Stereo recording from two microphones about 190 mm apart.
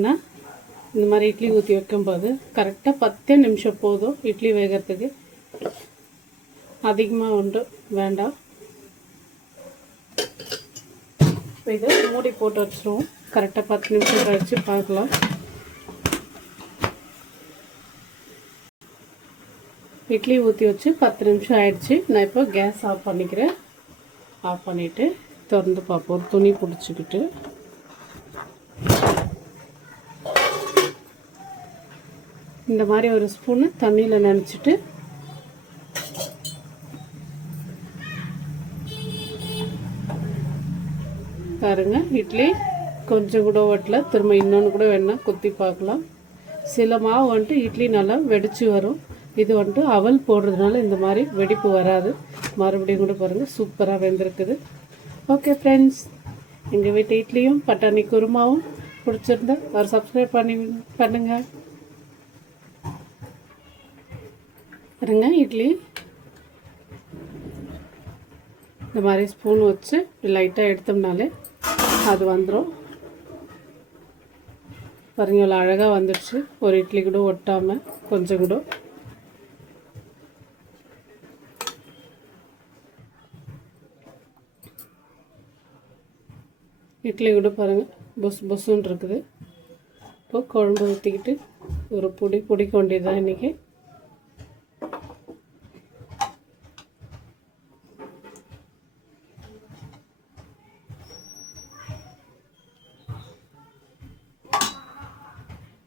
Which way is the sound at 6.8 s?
40° right (ahead or behind).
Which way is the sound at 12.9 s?
40° right (ahead or behind).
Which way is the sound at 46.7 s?
40° right (ahead or behind).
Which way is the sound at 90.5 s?
30° right (ahead or behind).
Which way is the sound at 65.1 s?
40° right (ahead or behind).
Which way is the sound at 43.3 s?
35° right (ahead or behind).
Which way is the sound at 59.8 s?
40° right (ahead or behind).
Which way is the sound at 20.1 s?
40° right (ahead or behind).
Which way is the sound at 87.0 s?
40° right (ahead or behind).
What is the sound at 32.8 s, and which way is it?
Speech, 35° right (ahead or behind).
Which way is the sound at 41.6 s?
40° right (ahead or behind).